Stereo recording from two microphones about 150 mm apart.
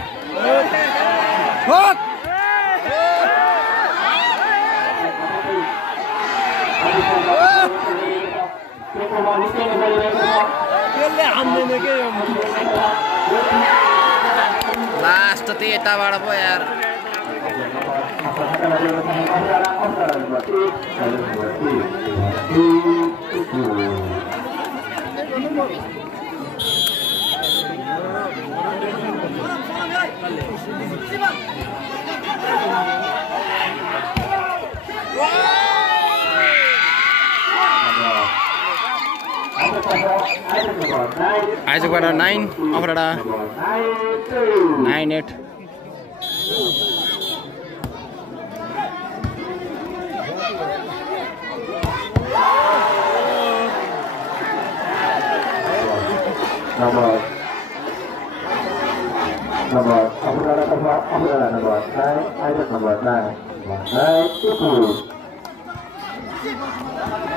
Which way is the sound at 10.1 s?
30° left (ahead or behind).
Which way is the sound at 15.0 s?
20° right (ahead or behind).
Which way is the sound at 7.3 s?
35° right (ahead or behind).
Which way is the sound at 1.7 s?
35° right (ahead or behind).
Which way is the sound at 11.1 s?
35° right (ahead or behind).